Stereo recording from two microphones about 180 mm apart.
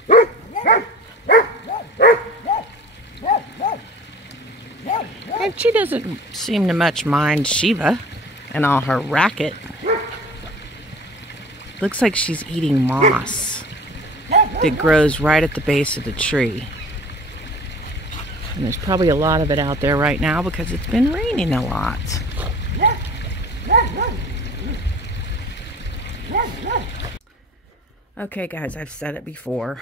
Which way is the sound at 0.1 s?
50° left (ahead or behind).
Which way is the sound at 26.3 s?
60° right (ahead or behind).